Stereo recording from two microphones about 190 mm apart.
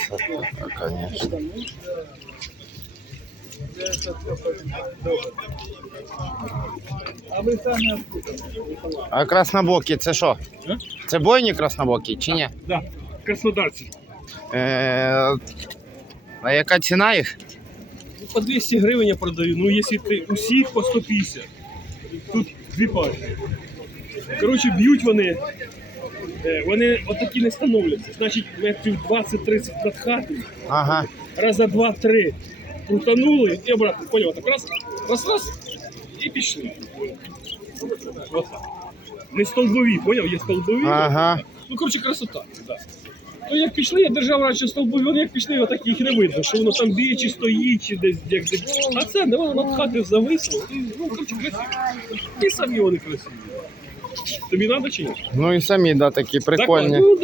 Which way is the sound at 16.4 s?
5° left (ahead or behind).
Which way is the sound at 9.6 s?
5° left (ahead or behind).